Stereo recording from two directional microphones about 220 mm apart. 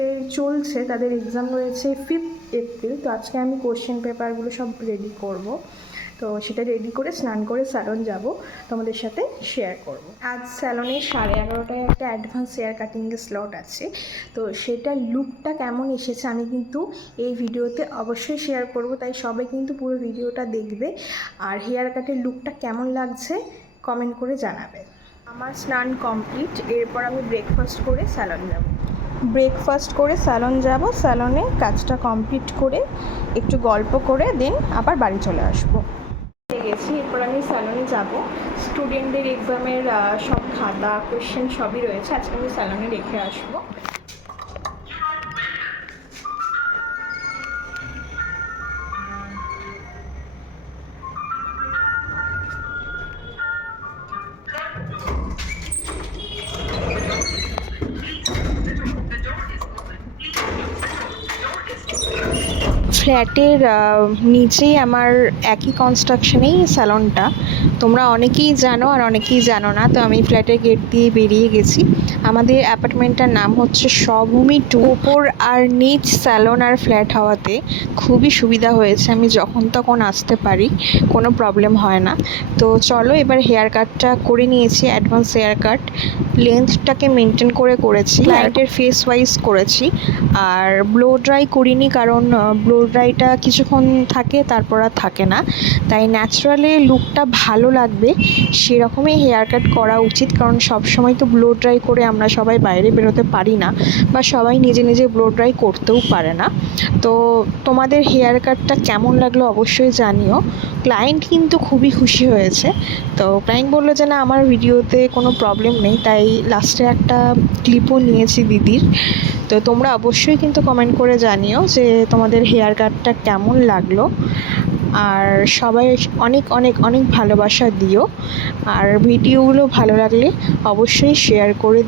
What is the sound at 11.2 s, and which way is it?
A woman's voice, 25° right (ahead or behind).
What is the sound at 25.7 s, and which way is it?
A woman's voice, 10° right (ahead or behind).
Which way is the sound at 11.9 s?
15° right (ahead or behind).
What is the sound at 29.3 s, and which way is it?
A woman's voice, 15° left (ahead or behind).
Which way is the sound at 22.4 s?
15° right (ahead or behind).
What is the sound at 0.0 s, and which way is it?
A woman's voice, 20° right (ahead or behind).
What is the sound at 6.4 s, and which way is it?
A woman's voice, 15° right (ahead or behind).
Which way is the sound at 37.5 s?
25° right (ahead or behind).